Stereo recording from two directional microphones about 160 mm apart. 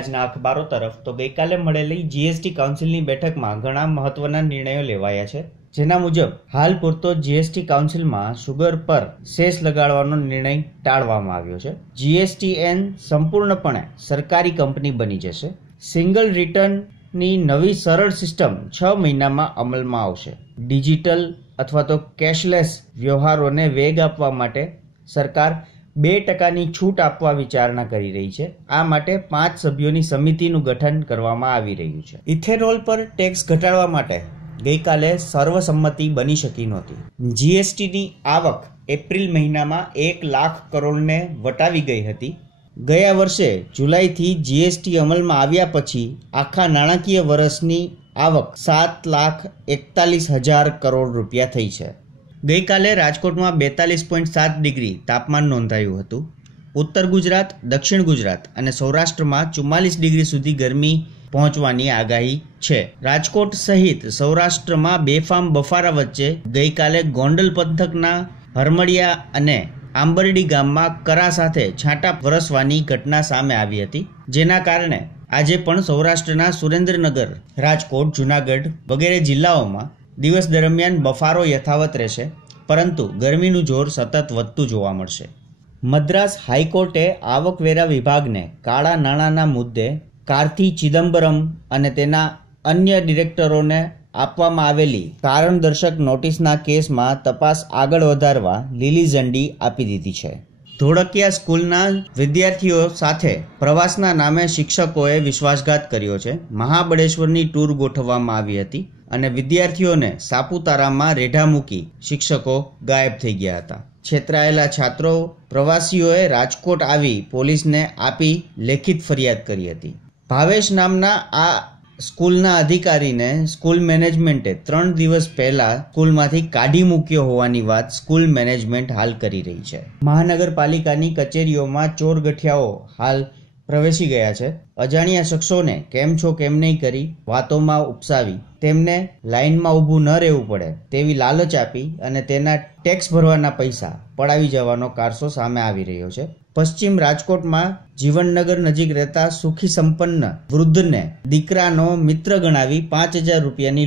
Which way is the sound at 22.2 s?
30° right (ahead or behind).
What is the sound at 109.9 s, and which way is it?
Speech, 30° right (ahead or behind).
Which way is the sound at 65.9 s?
35° right (ahead or behind).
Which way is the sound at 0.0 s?
35° right (ahead or behind).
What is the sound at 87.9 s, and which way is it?
A man's voice, 30° right (ahead or behind).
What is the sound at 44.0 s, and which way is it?
Speech, 40° right (ahead or behind).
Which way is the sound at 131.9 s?
25° right (ahead or behind).